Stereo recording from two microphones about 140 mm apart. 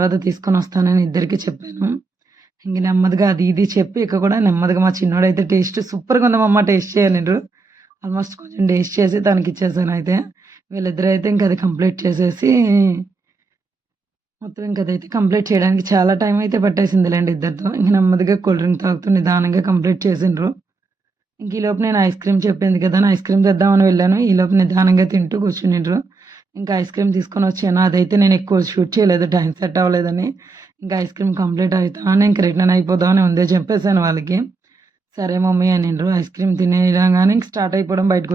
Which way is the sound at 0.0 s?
25° right (ahead or behind).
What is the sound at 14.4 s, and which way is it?
Speech, 25° right (ahead or behind).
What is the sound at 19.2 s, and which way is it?
Speech, 20° right (ahead or behind).